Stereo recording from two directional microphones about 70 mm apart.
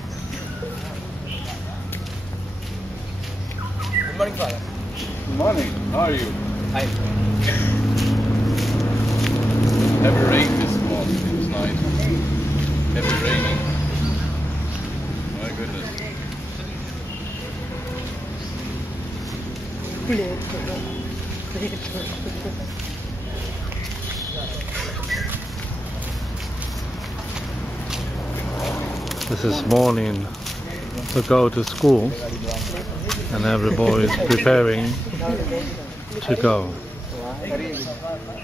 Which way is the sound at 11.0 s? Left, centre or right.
Left.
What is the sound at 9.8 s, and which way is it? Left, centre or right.
Speech, left.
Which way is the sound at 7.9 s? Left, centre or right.
Centre.